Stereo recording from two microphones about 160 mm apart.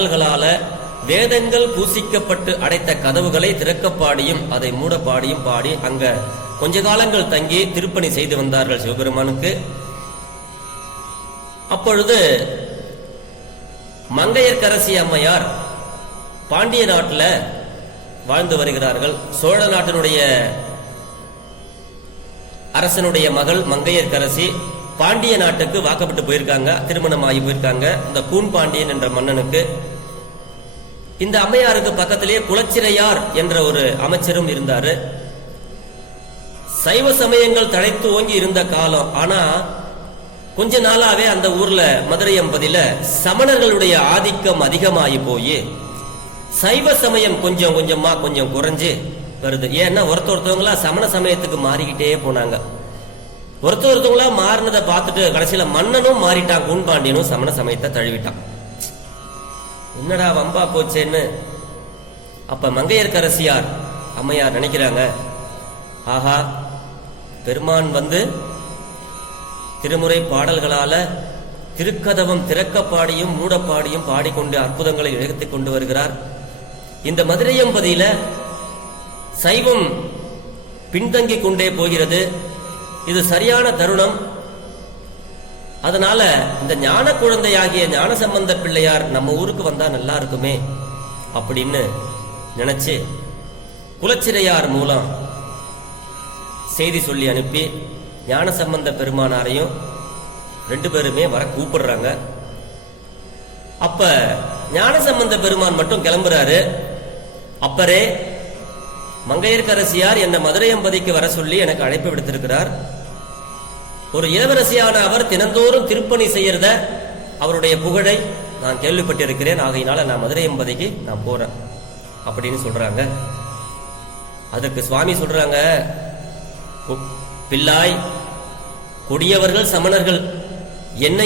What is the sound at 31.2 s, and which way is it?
A man's voice, 60° right (ahead or behind).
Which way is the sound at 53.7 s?
60° right (ahead or behind).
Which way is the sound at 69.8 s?
60° right (ahead or behind).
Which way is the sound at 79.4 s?
70° right (ahead or behind).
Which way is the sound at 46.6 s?
70° right (ahead or behind).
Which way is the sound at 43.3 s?
65° right (ahead or behind).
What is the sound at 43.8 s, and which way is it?
A man's voice, 60° right (ahead or behind).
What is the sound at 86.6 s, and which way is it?
A man's voice, 60° right (ahead or behind).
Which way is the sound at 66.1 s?
65° right (ahead or behind).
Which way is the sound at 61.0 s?
80° right.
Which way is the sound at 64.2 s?
65° right (ahead or behind).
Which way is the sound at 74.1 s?
70° right (ahead or behind).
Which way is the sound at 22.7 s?
60° right (ahead or behind).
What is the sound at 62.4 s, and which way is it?
A man's voice, 65° right (ahead or behind).